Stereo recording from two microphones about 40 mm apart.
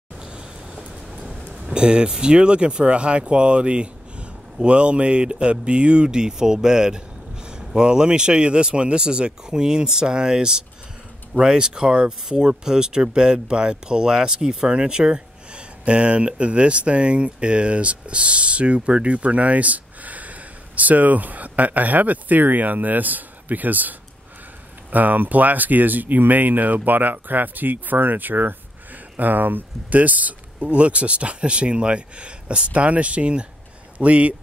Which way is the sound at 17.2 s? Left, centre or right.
Right.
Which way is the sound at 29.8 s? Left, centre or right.
Right.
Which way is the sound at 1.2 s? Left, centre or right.
Right.